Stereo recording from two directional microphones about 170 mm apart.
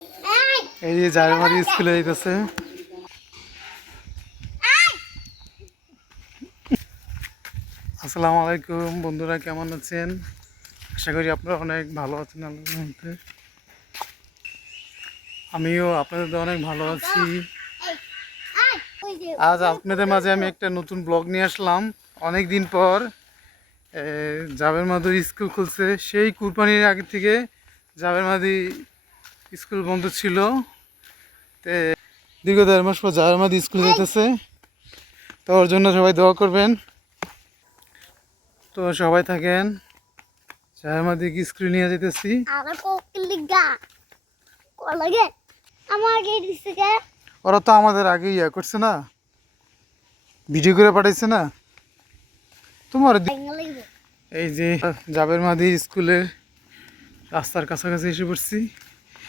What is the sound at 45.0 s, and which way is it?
A child's voice, 40° right (ahead or behind).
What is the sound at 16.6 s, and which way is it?
Speech, 25° left (ahead or behind).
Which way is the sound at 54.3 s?
10° right (ahead or behind).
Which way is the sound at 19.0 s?
10° right (ahead or behind).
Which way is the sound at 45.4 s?
25° right (ahead or behind).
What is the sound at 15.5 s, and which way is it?
Speech, centre (ahead or behind).